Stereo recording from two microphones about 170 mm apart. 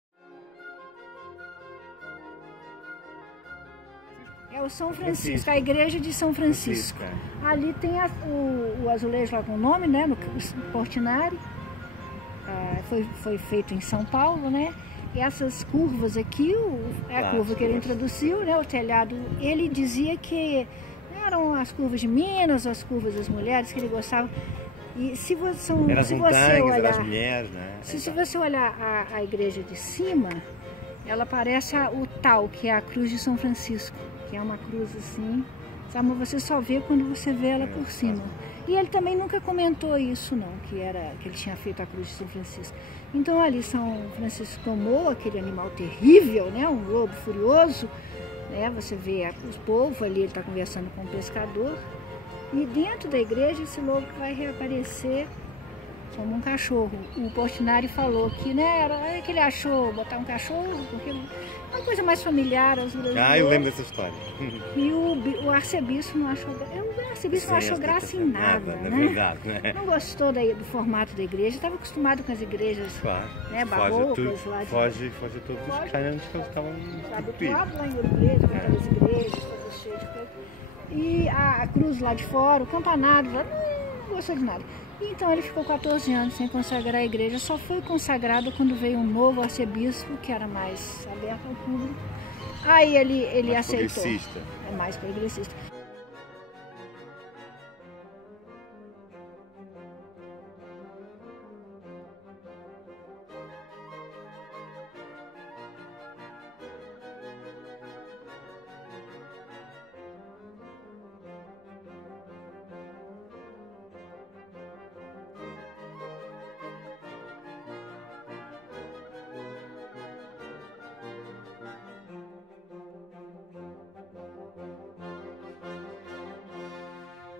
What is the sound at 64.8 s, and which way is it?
Speech, 55° left (ahead or behind).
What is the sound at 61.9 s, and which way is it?
Speech, 55° left (ahead or behind).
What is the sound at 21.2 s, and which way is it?
Speech, 50° left (ahead or behind).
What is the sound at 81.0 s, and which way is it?
Speech, 60° left (ahead or behind).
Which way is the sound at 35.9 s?
55° left (ahead or behind).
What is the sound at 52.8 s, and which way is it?
Speech, 60° left (ahead or behind).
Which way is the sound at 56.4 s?
55° left (ahead or behind).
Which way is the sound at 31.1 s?
60° left (ahead or behind).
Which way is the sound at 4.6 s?
50° left (ahead or behind).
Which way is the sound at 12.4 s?
50° left (ahead or behind).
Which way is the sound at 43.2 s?
55° left (ahead or behind).